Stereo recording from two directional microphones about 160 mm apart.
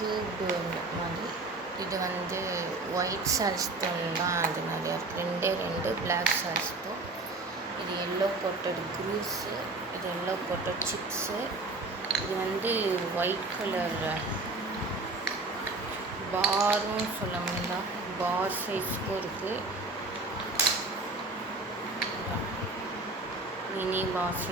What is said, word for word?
Tube மாதிரி இது வந்து ஒயிட் சாரி ஸ்டோன் தான், அது நிறையா ரெண்டே ரெண்டு பிளாக் சாரி ஸ்டோன். இது எல்லோ கோட்டட் க்ரூஸு, இது எல்லோ கோட்டட் சிப்ஸு. இது வந்து ஒயிட் கலர் பாரும் சொல்ல முடியாது, பார் சைஸ்க்கும் இருக்குது, மினி பார்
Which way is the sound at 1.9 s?
20° right (ahead or behind).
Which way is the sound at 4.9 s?
15° right (ahead or behind).